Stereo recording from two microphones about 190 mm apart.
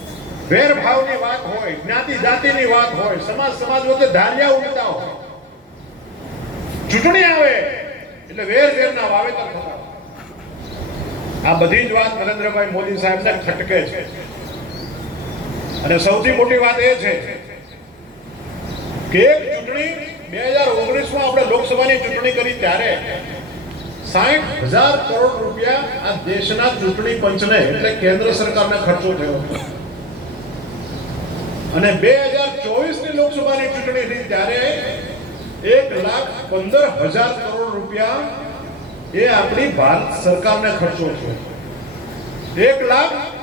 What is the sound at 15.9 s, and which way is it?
A man's voice, 60° right (ahead or behind).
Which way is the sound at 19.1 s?
65° right (ahead or behind).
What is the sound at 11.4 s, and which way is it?
A man's voice, 70° right (ahead or behind).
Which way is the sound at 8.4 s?
65° right (ahead or behind).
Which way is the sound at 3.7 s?
75° right (ahead or behind).